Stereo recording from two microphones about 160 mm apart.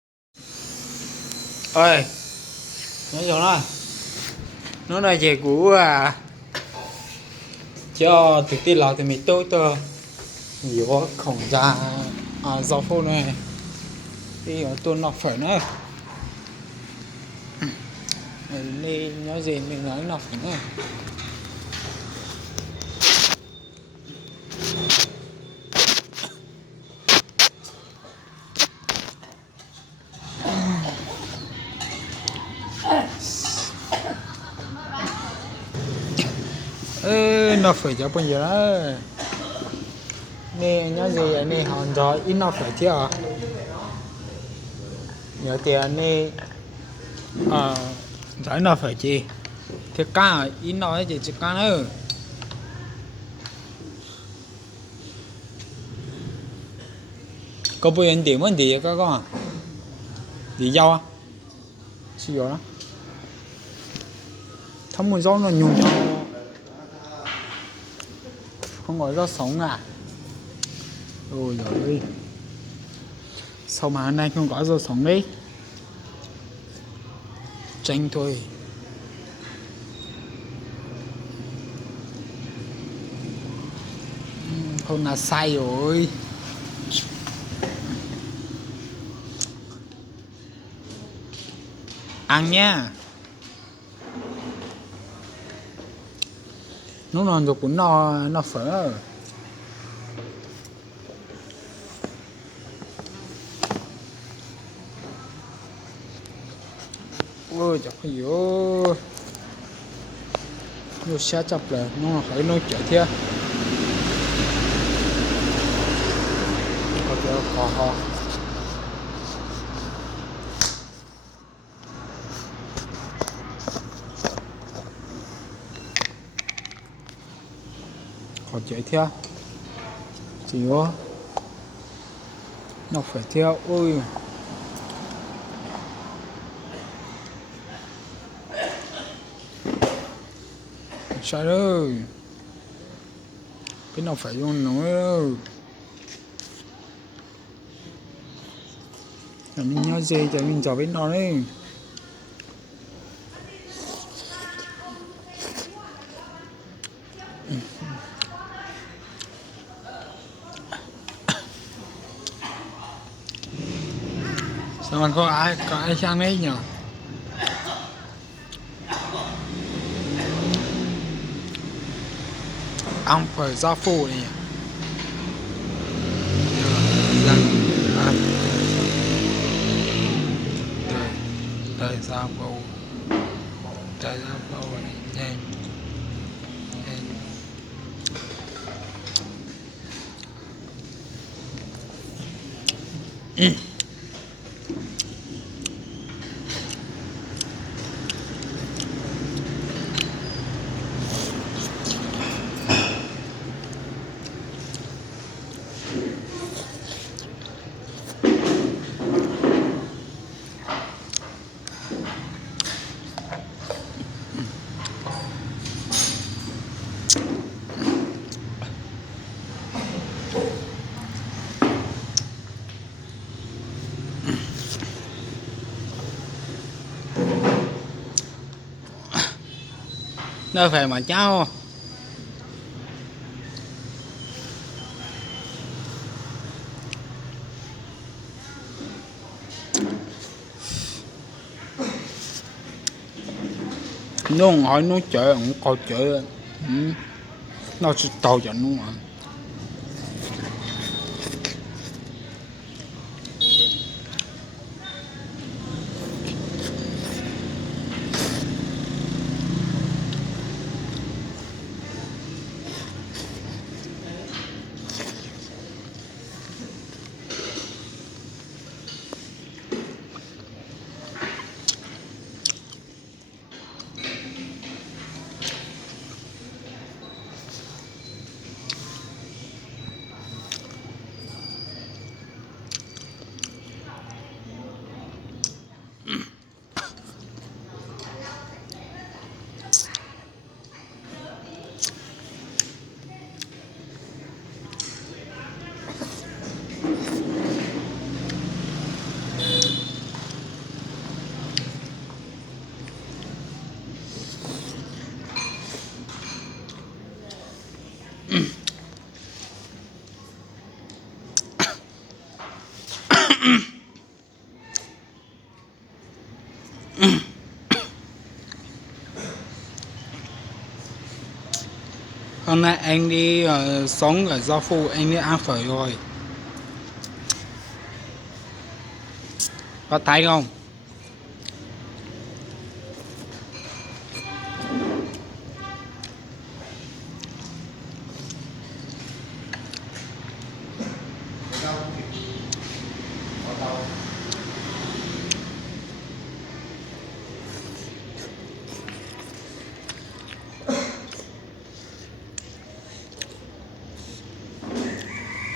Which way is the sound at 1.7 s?
5° right (ahead or behind).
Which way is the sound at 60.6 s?
45° right (ahead or behind).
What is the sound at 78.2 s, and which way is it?
Speech, 25° right (ahead or behind).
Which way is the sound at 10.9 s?
25° right (ahead or behind).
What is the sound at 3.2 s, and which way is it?
Speech, 40° right (ahead or behind).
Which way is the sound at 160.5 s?
5° left (ahead or behind).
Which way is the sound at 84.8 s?
Centre (ahead or behind).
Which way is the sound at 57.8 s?
45° right (ahead or behind).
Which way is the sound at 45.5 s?
20° right (ahead or behind).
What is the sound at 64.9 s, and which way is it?
Speech, 20° right (ahead or behind).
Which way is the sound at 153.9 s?
25° right (ahead or behind).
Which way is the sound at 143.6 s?
Centre (ahead or behind).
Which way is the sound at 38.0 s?
15° right (ahead or behind).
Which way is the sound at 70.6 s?
Centre (ahead or behind).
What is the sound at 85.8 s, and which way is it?
Speech, 20° left (ahead or behind).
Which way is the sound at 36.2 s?
Centre (ahead or behind).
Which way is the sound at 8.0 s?
40° right (ahead or behind).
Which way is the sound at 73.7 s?
20° right (ahead or behind).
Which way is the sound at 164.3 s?
Centre (ahead or behind).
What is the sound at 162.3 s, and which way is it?
Music, 5° right (ahead or behind).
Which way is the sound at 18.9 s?
35° right (ahead or behind).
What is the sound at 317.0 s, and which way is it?
Cough, 5° left (ahead or behind).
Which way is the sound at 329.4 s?
10° right (ahead or behind).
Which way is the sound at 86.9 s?
35° left (ahead or behind).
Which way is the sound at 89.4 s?
20° right (ahead or behind).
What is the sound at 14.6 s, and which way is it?
Speech, 40° right (ahead or behind).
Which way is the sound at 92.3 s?
5° left (ahead or behind).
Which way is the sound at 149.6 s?
20° right (ahead or behind).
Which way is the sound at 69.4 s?
5° left (ahead or behind).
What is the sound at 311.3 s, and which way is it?
Throat clearing, centre (ahead or behind).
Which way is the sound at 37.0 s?
10° right (ahead or behind).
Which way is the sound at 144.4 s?
Centre (ahead or behind).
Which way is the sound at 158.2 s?
10° right (ahead or behind).